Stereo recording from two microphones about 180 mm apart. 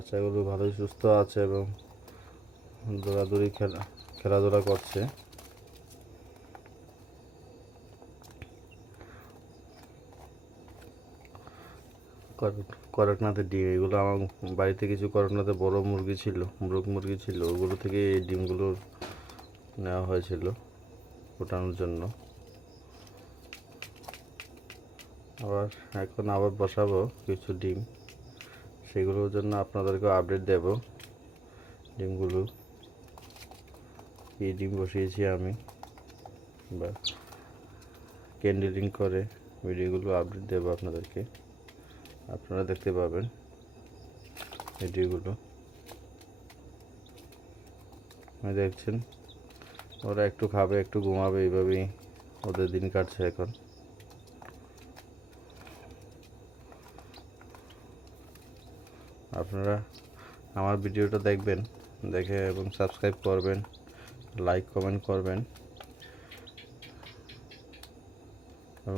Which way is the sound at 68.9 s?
5° right (ahead or behind).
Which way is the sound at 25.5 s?
10° right (ahead or behind).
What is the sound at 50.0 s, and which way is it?
Speech, 10° right (ahead or behind).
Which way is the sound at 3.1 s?
15° right (ahead or behind).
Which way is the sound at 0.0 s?
15° right (ahead or behind).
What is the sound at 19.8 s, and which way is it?
Speech, 5° right (ahead or behind).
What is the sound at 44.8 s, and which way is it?
Speech, 20° right (ahead or behind).